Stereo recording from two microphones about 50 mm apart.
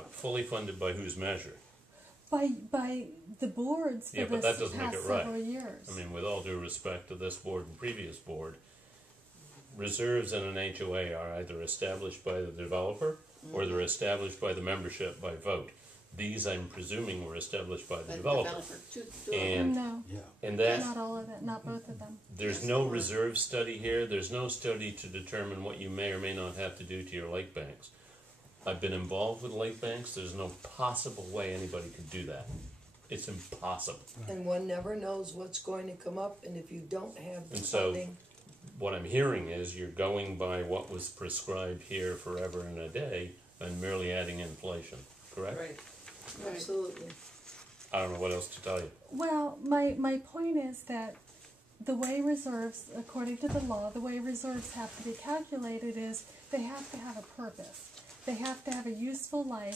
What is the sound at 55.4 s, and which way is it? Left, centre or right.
A woman's voice, right.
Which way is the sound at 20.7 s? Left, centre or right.
Right.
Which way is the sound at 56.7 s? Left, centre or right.
Centre.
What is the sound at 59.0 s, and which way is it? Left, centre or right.
A woman's voice, right.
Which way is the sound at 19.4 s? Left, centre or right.
Right.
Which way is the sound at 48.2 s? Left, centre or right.
Right.